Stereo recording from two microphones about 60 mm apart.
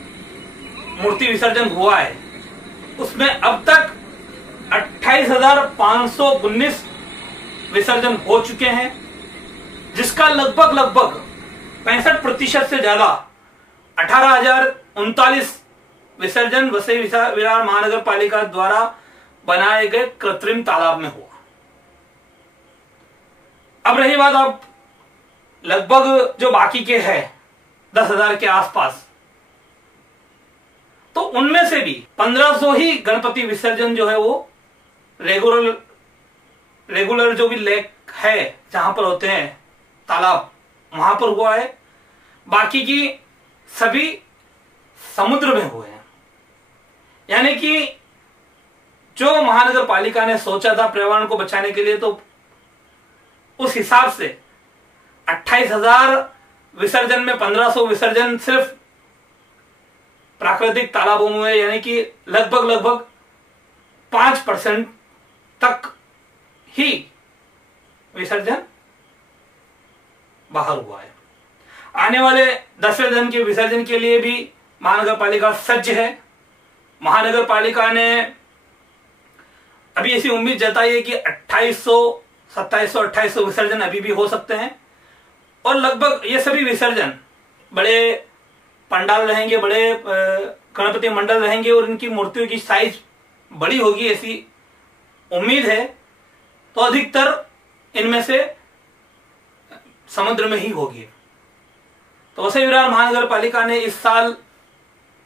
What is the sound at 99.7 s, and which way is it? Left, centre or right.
A man's voice, centre.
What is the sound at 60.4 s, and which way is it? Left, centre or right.
Speech, centre.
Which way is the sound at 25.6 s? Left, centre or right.
Centre.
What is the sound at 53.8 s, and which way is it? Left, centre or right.
Speech, centre.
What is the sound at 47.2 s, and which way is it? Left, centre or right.
Speech, centre.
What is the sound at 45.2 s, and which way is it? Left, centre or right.
Speech, centre.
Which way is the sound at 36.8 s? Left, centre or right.
Centre.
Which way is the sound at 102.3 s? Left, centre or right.
Centre.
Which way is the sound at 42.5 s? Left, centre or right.
Centre.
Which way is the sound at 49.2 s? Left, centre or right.
Centre.